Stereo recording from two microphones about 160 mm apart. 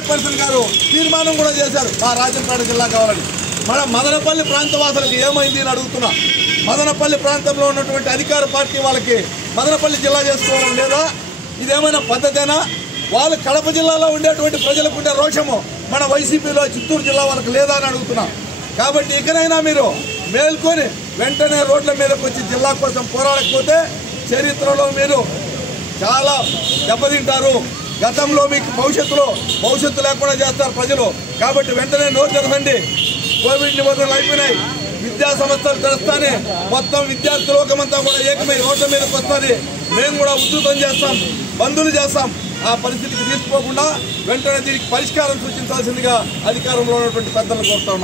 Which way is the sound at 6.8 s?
25° left (ahead or behind).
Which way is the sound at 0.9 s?
25° left (ahead or behind).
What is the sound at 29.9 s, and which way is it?
A man's voice, 20° left (ahead or behind).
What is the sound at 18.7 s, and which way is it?
A man's voice, 25° left (ahead or behind).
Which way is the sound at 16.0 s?
20° left (ahead or behind).